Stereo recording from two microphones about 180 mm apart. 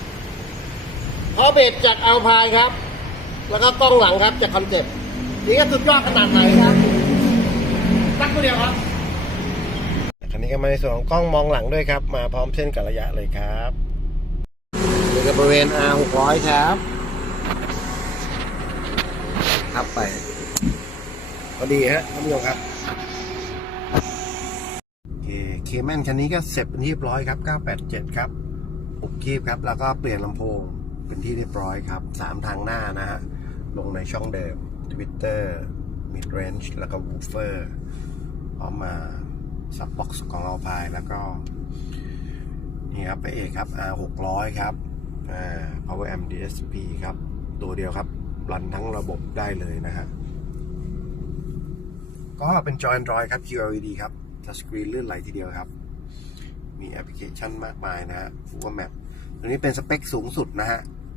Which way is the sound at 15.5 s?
Centre (ahead or behind).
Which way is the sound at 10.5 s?
Centre (ahead or behind).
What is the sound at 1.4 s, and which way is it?
A man's voice, 35° left (ahead or behind).